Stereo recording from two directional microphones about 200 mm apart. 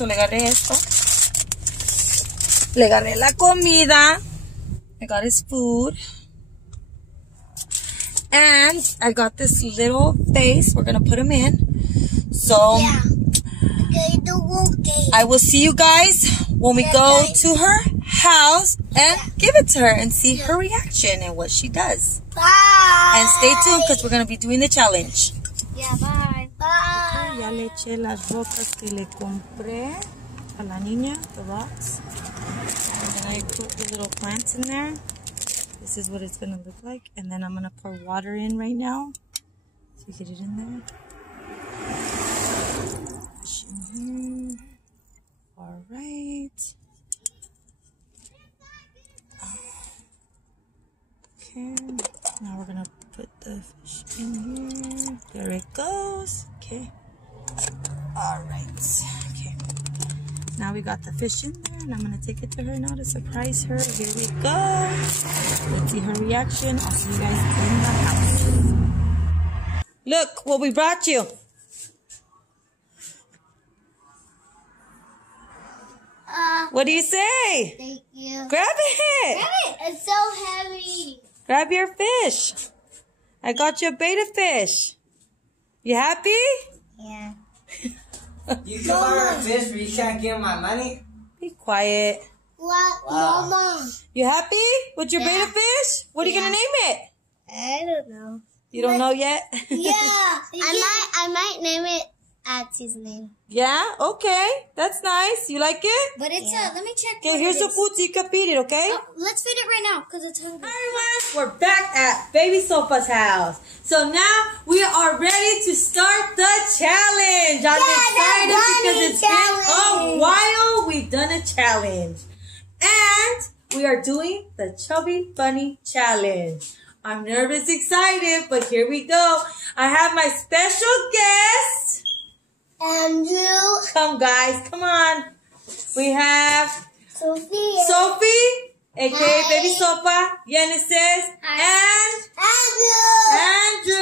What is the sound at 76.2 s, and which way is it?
A child's voice, 10° right (ahead or behind).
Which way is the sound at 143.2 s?
5° right (ahead or behind).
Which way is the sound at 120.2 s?
5° right (ahead or behind).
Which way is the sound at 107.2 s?
15° right (ahead or behind).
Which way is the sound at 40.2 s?
20° right (ahead or behind).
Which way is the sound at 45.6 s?
25° right (ahead or behind).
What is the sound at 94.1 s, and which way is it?
Speech, 15° right (ahead or behind).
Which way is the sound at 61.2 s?
15° right (ahead or behind).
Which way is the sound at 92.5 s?
40° right (ahead or behind).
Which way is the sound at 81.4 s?
5° right (ahead or behind).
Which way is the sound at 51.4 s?
35° right (ahead or behind).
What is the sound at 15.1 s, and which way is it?
A woman's voice, centre (ahead or behind).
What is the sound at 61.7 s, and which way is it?
Speech, 20° right (ahead or behind).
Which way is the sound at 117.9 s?
10° left (ahead or behind).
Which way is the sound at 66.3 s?
25° right (ahead or behind).